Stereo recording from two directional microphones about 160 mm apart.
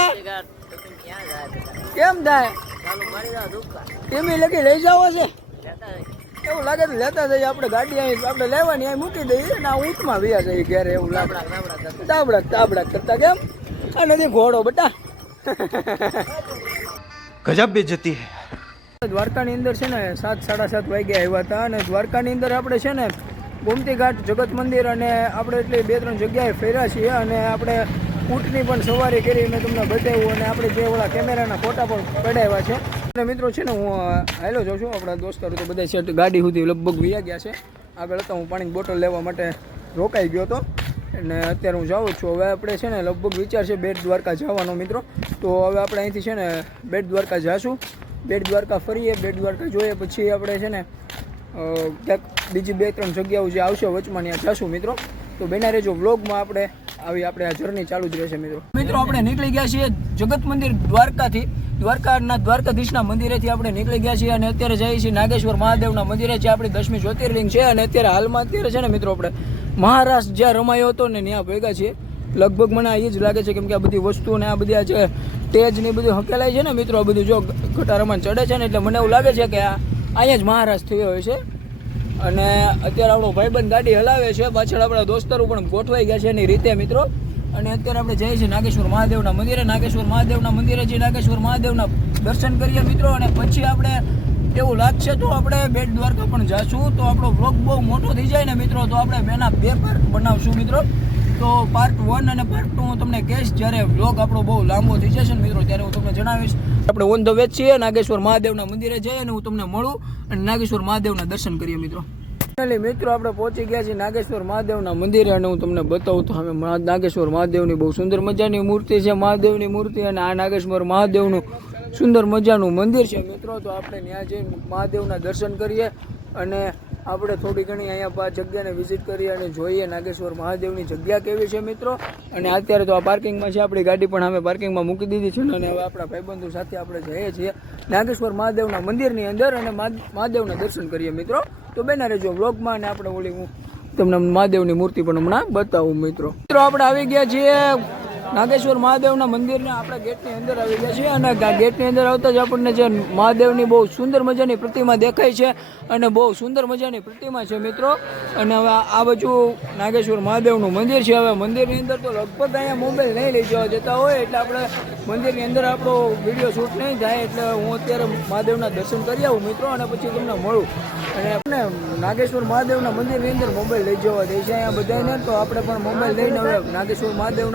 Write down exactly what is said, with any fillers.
કેમ થાય એમ લગી લઈ જાવ છે એવું લાગે તો લેતા જઈએ આપણે ગાડી અહીં આપણે લેવાની અહીં મૂકી દઈએ ને ઊંટમાં વ્યા જઈએ ઘેરે એવું લાગે તાબડક તાબડક કરતા કેમ આ નથી ઘોડો બેટા ગજબ બેજતી હે દ્વારકાની અંદર છે ને સાત સાડા સાત વાગ્યા આવ્યા હતા અને દ્વારકાની અંદર આપણે છે ને ગોમતી ઘાટ જગત મંદિર અને આપણે એટલે બે ત્રણ જગ્યાએ ફર્યા છીએ અને આપણે ઊંટની પણ સવારી કરી મેં તમને બતાવ્યું અને આપણે જે ઓલા કેમેરાના ફોટા પણ કઢાવ્યા છે અને મિત્રો છે ને હું હાલો જાઉં છું આપણા દોસ્તારો તો બધા સેટ ગાડી સુધી લગભગ વ્યા ગયા છે આગળ હતા હું પાણીની બોટલ લેવા માટે રોકાઈ ગયો હતો અને અત્યારે હું જાઉં છું હવે આપણે છે ને લગભગ વિચાર છે બેટ દ્વારકા જવાનો મિત્રો તો હવે આપણે અહીંથી છે ને બેટ દ્વારકા જઈશું બેટ દ્વારકા ફરીએ બેટ દ્વારકા જોઈએ પછી આપણે છે ને ક્યાંક બીજી બે ત્રણ જગ્યાઓ જે આવશે વચમાં ત્યાં જઈશું મિત્રો તો બેના રહેજો વ્લોગમાં આપણે આવી આપણે આ જર્ની ચાલુ જ રહેશે મિત્રો મિત્રો આપણે નીકળી ગયા છીએ જગત મંદિર દ્વારકાથી દ્વારકાના દ્વારકાધીશના મંદિરેથી આપણે નીકળી ગયા છીએ અને અત્યારે જઈએ છીએ નાગેશ્વર મહાદેવના મંદિરે જે આપણી દસમી જ્યોતિર્લિંગ છે અને અત્યારે હાલમાં અત્યારે છે ને મિત્રો આપણે મહારાષ્ટ્ર જ્યાં રમાયો હતો ને ત્યાં ભેગા છીએ લગભગ મને એ જ લાગે છે કેમ કે આ બધી વસ્તુઓ ને આ બધી આ જે સ્ટેજ ને બધું હકેલાય છે ને મિત્રો આ બધું જો ઘટારામાં ચડે છે ને એટલે મને એવું લાગે છે કે આ અહીંયા જ મહારાષ્ટ્ર થયો હોય છે અને અત્યારે આપણો ભાઈબંધ ગાડી હલાવે છે પાછળ આપણા દોસ્તારો પણ ગોઠવાઈ ગયા છે એની રીતે મિત્રો અને અત્યારે આપણે જઈએ છીએ નાગેશ્વર મહાદેવના મંદિરે નાગેશ્વર મહાદેવના મંદિરે જઈએ નાગેશ્વર મહાદેવના દર્શન કરીએ મિત્રો અને પછી આપણે એવું લાગશે તો આપણે બેટ દ્વારકા પણ જઈશું તો આપણો વ્લોગ બહુ મોટો થઈ જાય ને મિત્રો તો આપણે બેના બે પાર્ટ બનાવશું મિત્રો તો પાર્ટ વન અને પાર્ટ ટુ હું તમને કહીશ જ્યારે વ્લોગ આપણો બહુ લાંબો થઈ જશે ને મિત્રો ત્યારે હું તમને જણાવીશ આપણે ઓન ધ વે છીએ નાગેશ્વર મહાદેવના મંદિરે જઈએ અને હું તમને મળું અને નાગેશ્વર મહાદેવના દર્શન કરીએ મિત્રો મિત્રો આપણે પહોંચી ગયા છીએ નાગેશ્વર મહાદેવના મંદિરે અને હું તમને બતાવું તો અમે નાગેશ્વર મહાદેવની બહુ સુંદર મજાની મૂર્તિ છે મહાદેવની મૂર્તિ અને આ નાગેશ્વર મહાદેવનું સુંદર મજાનું મંદિર છે મિત્રો તો આપણે ત્યાં જઈને મહાદેવના દર્શન કરીએ અને આપણે થોડી ઘણી અહીંયા જગ્યાને વિઝિટ કરીએ અને જોઈએ નાગેશ્વર મહાદેવની જગ્યા કેવી છે મિત્રો અને અત્યારે તો આ પાર્કિંગમાં છે આપણી ગાડી પણ અમે પાર્કિંગમાં મૂકી દીધી છે અને હવે આપણા ભાઈબંધો સાથે આપણે જઈએ છીએ નાગેશ્વર મહાદેવના મંદિરની અંદર અને મહાદેવના દર્શન કરીએ મિત્રો તો બેના રહેજો વ્લોગમાં અને આપણે ઓલી હું તમને મહાદેવની મૂર્તિ પણ હમણાં બતાવું મિત્રો મિત્રો આપણે આવી ગયા છીએ નાગેશ્વર મહાદેવના મંદિરના આપણે ગેટની અંદર આવી ગયા છીએ અને ગેટની અંદર આવતા જ આપણને જે મહાદેવની બહુ સુંદર મજાની પ્રતિમા દેખાય છે અને બહુ સુંદર મજાની પ્રતિમા છે મિત્રો અને હવે આ બાજુ નાગેશ્વર મહાદેવનું મંદિર છે હવે મંદિરની અંદર તો લગભગ અહીંયા મોબાઈલ નહીં લઈ જવા જતા હોય એટલે આપણે મંદિરની અંદર આપણો વિડીયો શૂટ નહીં થાય એટલે હું અત્યારે મહાદેવના દર્શન કરી આવું મિત્રો અને પછી તમને મળું અને આપણે નાગેશ્વર મહાદેવના મંદિરની અંદર મોબાઈલ લઈ જવા દે છે અહીંયા બધાને તો આપણે પણ મોબાઈલ લઈને હવે નાગેશ્વર મહાદેવના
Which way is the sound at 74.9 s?
30° left (ahead or behind).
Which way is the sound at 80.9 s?
30° left (ahead or behind).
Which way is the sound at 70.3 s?
55° left (ahead or behind).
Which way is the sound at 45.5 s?
5° left (ahead or behind).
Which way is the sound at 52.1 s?
5° left (ahead or behind).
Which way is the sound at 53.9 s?
15° left (ahead or behind).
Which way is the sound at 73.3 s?
10° right (ahead or behind).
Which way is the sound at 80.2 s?
50° left (ahead or behind).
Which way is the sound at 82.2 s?
25° right (ahead or behind).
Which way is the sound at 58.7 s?
5° left (ahead or behind).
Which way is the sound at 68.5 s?
5° left (ahead or behind).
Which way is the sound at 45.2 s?
10° right (ahead or behind).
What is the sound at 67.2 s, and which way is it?
Speech, 20° left (ahead or behind).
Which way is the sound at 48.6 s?
20° left (ahead or behind).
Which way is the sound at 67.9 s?
35° left (ahead or behind).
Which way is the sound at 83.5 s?
55° right (ahead or behind).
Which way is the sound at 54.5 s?
5° left (ahead or behind).